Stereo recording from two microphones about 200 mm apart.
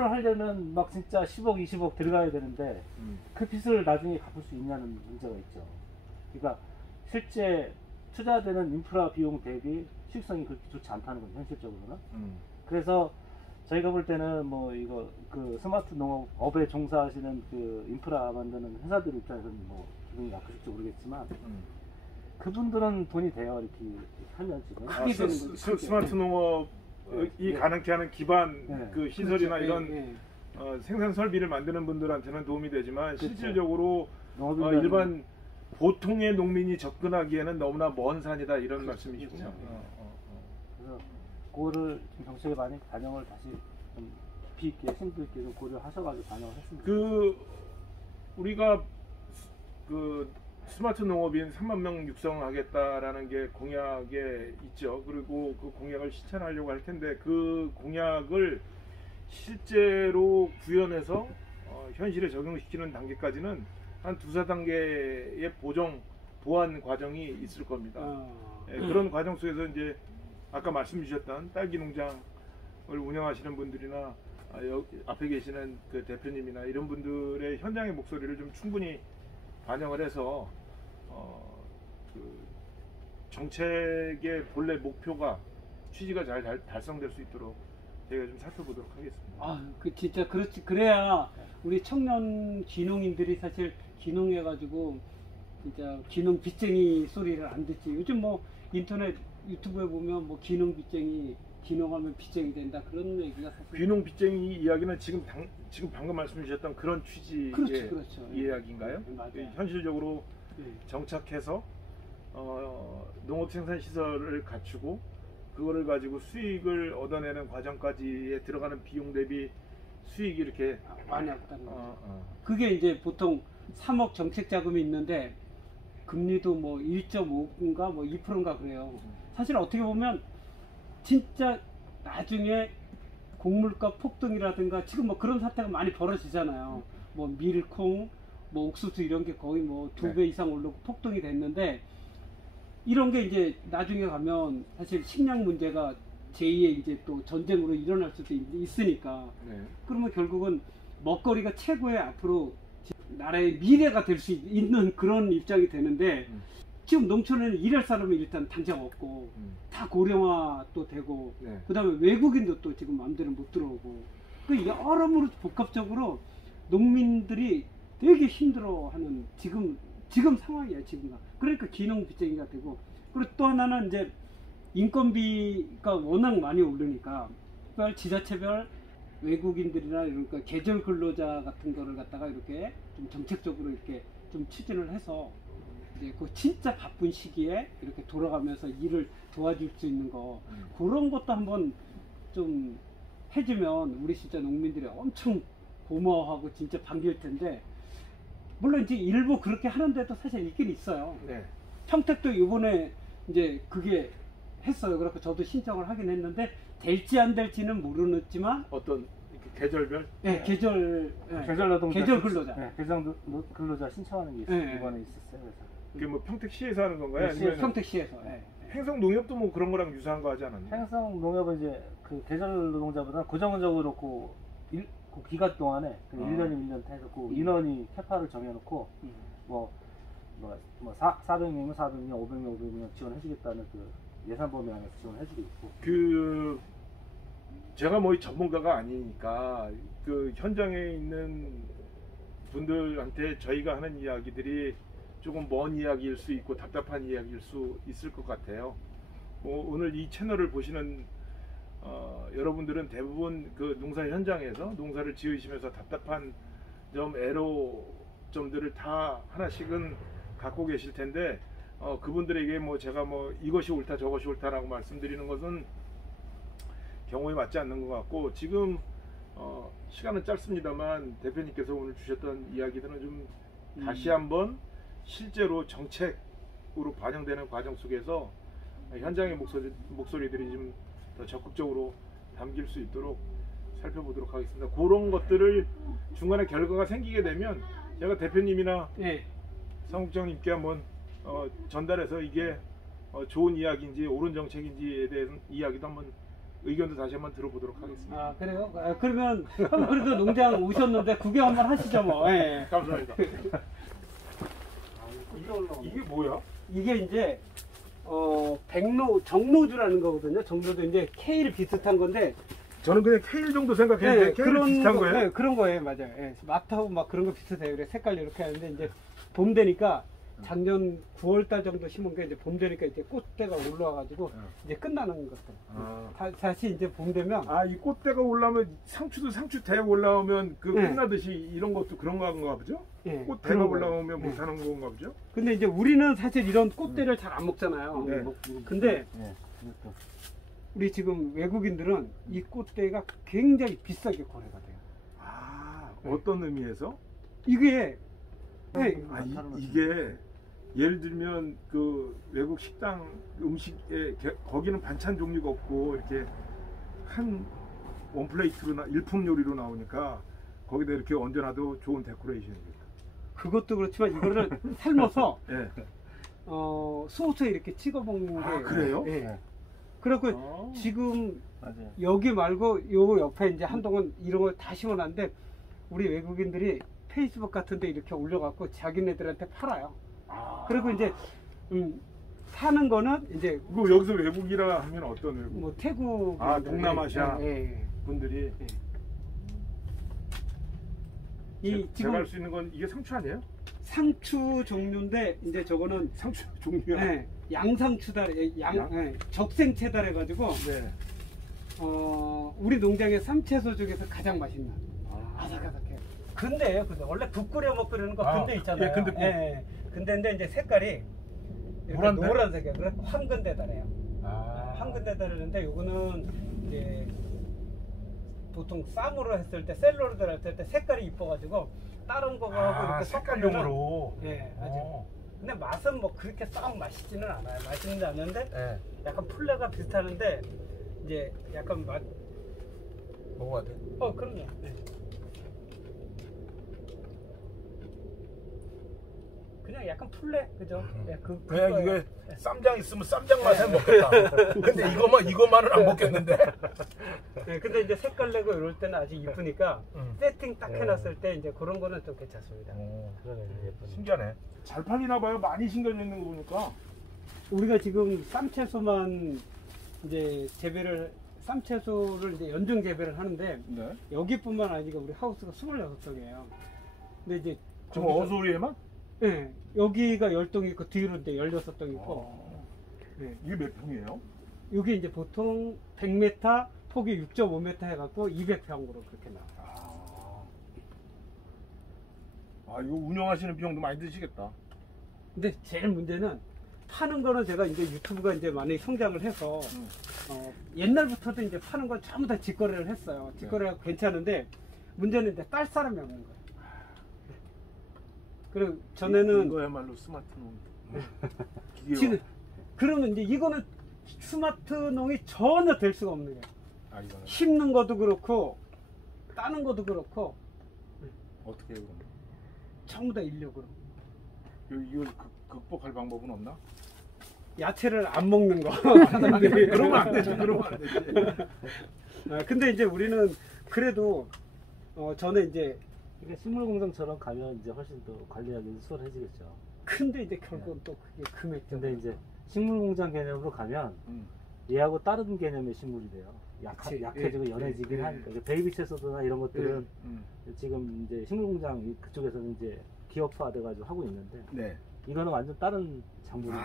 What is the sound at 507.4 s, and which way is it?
Speech, 5° right (ahead or behind).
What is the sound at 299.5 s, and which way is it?
Speech, 5° right (ahead or behind).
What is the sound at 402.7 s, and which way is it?
Speech, 50° left (ahead or behind).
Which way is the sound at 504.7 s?
10° right (ahead or behind).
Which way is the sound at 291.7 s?
5° right (ahead or behind).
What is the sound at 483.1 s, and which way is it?
Speech, 10° right (ahead or behind).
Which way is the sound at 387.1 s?
5° left (ahead or behind).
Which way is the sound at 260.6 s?
Centre (ahead or behind).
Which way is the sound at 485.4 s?
20° right (ahead or behind).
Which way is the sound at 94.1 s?
25° right (ahead or behind).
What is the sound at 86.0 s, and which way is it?
Speech, centre (ahead or behind).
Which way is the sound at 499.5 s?
5° left (ahead or behind).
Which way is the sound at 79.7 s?
Centre (ahead or behind).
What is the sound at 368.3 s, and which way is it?
Speech, 15° right (ahead or behind).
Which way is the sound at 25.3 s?
Centre (ahead or behind).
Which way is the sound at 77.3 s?
Centre (ahead or behind).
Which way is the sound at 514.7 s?
10° left (ahead or behind).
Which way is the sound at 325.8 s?
15° right (ahead or behind).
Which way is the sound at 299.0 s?
25° right (ahead or behind).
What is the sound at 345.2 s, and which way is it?
Livestock, 15° right (ahead or behind).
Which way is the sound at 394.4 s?
60° left (ahead or behind).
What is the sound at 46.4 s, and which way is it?
A man's voice, centre (ahead or behind).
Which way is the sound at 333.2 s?
15° right (ahead or behind).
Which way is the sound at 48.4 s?
Centre (ahead or behind).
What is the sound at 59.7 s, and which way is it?
Speech, centre (ahead or behind).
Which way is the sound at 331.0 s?
20° right (ahead or behind).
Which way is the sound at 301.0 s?
25° right (ahead or behind).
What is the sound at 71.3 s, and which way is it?
Speech, centre (ahead or behind).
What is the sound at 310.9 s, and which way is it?
Speech, 35° left (ahead or behind).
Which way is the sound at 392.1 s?
5° right (ahead or behind).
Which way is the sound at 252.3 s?
5° right (ahead or behind).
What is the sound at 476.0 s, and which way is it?
Speech, 25° right (ahead or behind).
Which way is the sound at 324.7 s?
5° left (ahead or behind).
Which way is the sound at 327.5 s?
20° right (ahead or behind).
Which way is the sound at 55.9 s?
Centre (ahead or behind).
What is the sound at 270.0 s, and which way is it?
A man's voice, 5° right (ahead or behind).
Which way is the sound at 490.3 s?
10° right (ahead or behind).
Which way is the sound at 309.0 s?
5° left (ahead or behind).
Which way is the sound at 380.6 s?
5° right (ahead or behind).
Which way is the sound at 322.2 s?
50° left (ahead or behind).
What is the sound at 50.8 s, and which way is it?
Speech, centre (ahead or behind).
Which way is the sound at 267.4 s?
Centre (ahead or behind).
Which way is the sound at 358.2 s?
15° right (ahead or behind).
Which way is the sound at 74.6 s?
Centre (ahead or behind).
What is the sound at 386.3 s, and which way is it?
Speech, 15° right (ahead or behind).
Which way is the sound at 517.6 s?
5° right (ahead or behind).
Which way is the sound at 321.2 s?
35° left (ahead or behind).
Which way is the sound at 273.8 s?
Centre (ahead or behind).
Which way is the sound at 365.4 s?
10° right (ahead or behind).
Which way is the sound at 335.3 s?
5° left (ahead or behind).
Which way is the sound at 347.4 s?
5° right (ahead or behind).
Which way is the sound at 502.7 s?
5° right (ahead or behind).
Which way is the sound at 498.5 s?
10° right (ahead or behind).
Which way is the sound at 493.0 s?
5° right (ahead or behind).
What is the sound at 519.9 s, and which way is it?
Speech, 10° left (ahead or behind).